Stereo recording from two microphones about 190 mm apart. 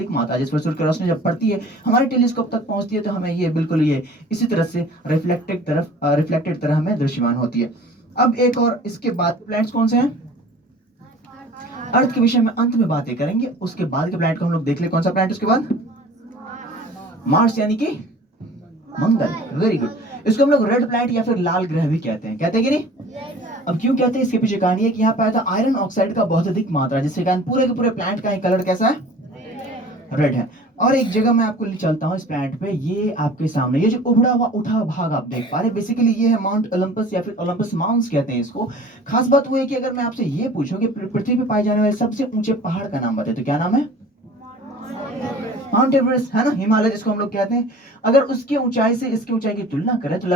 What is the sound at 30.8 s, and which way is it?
Speech, 45° left (ahead or behind).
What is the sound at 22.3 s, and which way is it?
Speech, 45° left (ahead or behind).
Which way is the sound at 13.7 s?
55° left (ahead or behind).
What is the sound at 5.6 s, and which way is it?
Speech, 55° left (ahead or behind).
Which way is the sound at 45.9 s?
55° left (ahead or behind).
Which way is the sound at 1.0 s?
55° left (ahead or behind).